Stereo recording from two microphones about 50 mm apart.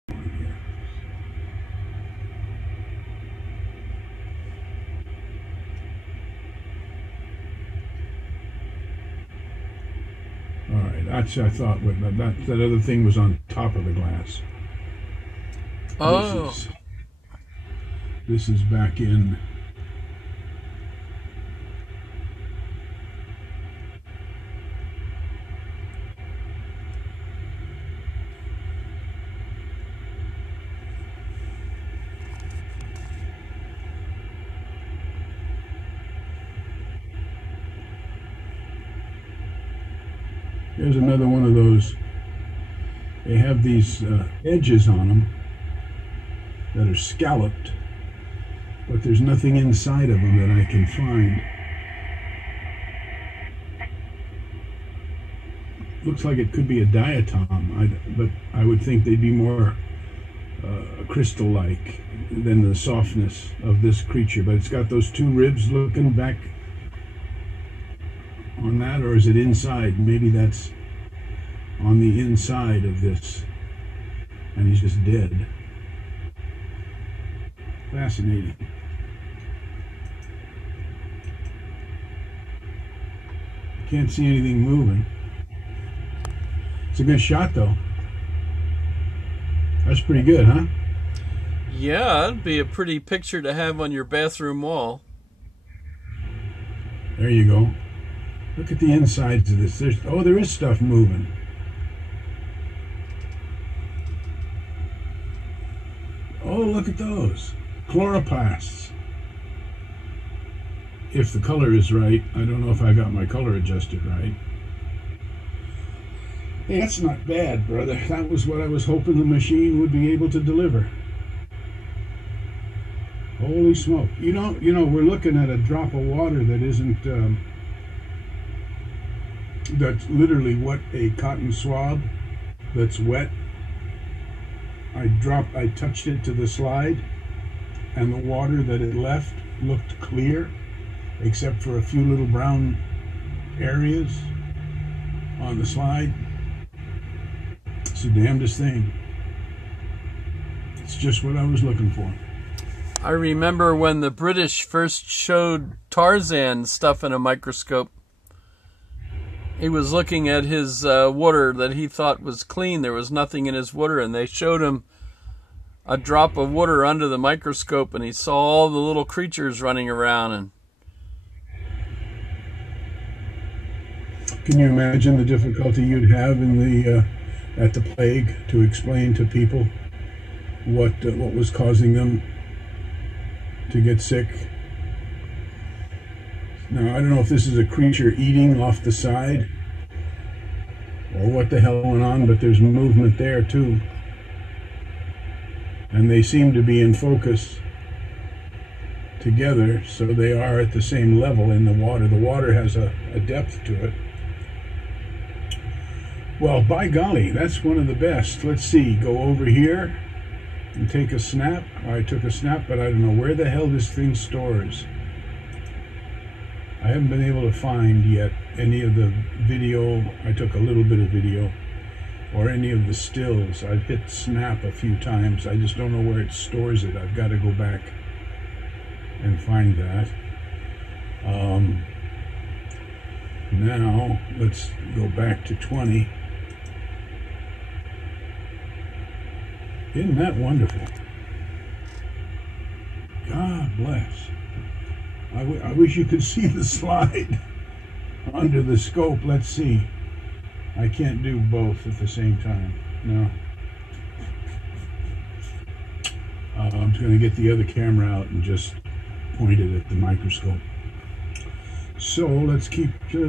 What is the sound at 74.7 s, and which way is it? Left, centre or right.
A man's voice, centre.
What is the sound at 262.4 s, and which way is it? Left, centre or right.
Speech, centre.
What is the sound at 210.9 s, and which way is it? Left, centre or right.
Speech, centre.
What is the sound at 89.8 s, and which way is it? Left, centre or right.
Speech, centre.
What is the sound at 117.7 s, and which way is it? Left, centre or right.
A man's voice, centre.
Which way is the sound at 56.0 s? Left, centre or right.
Centre.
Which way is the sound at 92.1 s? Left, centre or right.
Centre.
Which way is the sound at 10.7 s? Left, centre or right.
Centre.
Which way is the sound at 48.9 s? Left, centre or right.
Centre.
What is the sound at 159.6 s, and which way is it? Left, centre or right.
Speech, right.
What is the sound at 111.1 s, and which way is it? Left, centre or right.
A man's voice, centre.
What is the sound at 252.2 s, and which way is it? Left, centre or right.
A man's voice, centre.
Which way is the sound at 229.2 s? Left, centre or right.
Centre.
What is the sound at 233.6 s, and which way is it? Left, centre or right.
Speech, centre.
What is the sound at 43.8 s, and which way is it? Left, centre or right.
Speech, centre.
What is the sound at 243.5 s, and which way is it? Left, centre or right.
A man's voice, centre.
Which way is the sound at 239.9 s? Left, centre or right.
Centre.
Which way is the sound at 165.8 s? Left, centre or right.
Right.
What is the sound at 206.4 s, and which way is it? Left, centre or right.
Speech, centre.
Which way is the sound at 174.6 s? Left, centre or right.
Centre.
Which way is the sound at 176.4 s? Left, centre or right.
Centre.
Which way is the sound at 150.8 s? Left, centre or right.
Centre.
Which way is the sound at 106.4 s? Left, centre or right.
Centre.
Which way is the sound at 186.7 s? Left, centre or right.
Centre.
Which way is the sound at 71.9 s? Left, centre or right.
Centre.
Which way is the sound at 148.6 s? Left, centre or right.
Centre.